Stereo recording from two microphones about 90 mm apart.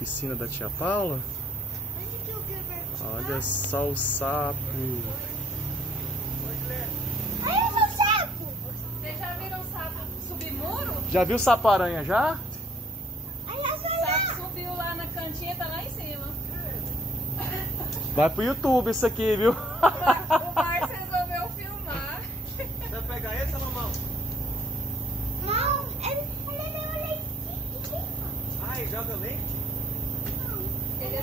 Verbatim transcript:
Piscina da tia Paula. Olha só o sapo. Olha o sapo. Vocês já viram sapo subir muro? Já viu sapo-aranha já? O sapo subiu lá na cantinha, tá lá em cima. Vai pro YouTube isso aqui, viu? O Márcio resolveu filmar. Você vai pegar esse, mamão? Não, ele, ele deu leite. Ai, joga leite?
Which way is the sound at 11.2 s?
10° left (ahead or behind).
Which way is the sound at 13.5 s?
85° right.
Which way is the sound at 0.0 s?
15° left (ahead or behind).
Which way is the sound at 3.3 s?
20° left (ahead or behind).